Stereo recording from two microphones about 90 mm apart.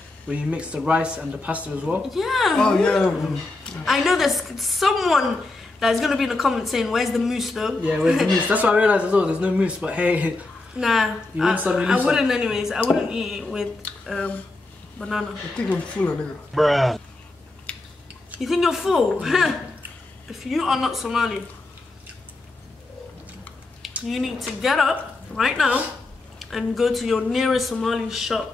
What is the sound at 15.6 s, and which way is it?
Speech, 15° left (ahead or behind).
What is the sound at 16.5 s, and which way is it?
A woman's voice, centre (ahead or behind).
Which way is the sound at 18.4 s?
5° right (ahead or behind).